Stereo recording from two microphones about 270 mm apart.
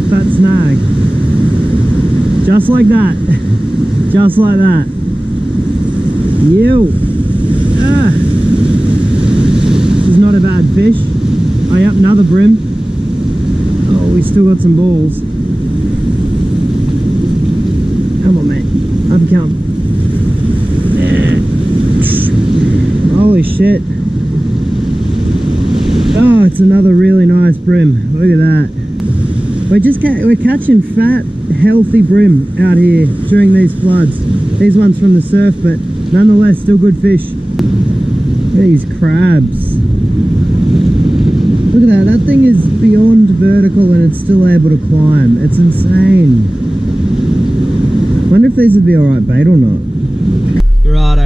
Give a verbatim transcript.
Fat snag. Just like that. Just like that. You. Ah. This is not a bad fish. Oh yep, another brim. Oh, we still got some balls. Come on, mate. Up you come. Holy shit. Oh, it's another really nice brim. Look at that. We're just ca we're catching fat, healthy brim out here during these floods. These ones from the surf, but nonetheless, still good fish. Look at these crabs. Look at that. That thing is beyond vertical and it's still able to climb. It's insane. Wonder if these would be alright bait or not. Righto.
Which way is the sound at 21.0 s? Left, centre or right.
Right.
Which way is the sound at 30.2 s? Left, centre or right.
Right.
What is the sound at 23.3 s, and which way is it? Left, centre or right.
Vehicle, right.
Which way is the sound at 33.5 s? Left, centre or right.
Centre.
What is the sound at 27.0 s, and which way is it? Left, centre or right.
Speech, right.